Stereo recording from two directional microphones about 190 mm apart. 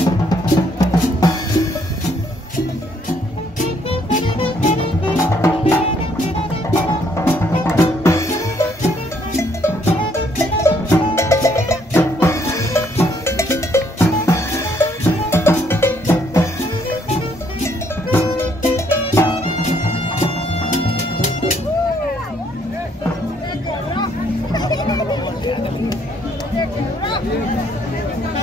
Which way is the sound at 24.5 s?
20° left (ahead or behind).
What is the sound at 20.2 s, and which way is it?
Music, 40° left (ahead or behind).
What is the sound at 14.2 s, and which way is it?
Cowbell, 15° left (ahead or behind).